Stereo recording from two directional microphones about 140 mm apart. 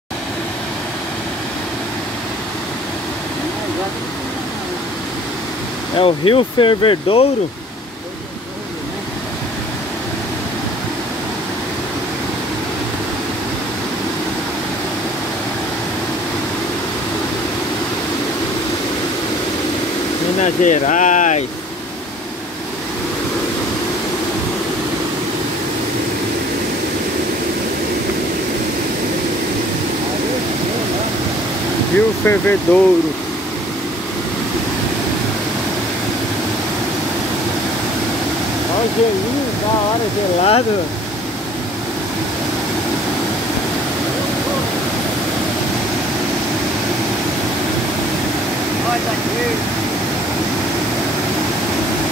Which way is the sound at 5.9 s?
40° left (ahead or behind).